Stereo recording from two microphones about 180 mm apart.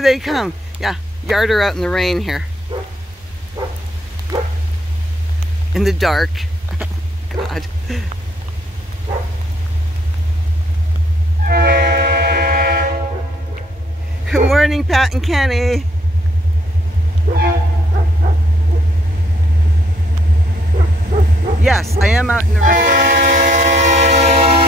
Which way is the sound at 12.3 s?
60° right (ahead or behind).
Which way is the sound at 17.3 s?
55° right (ahead or behind).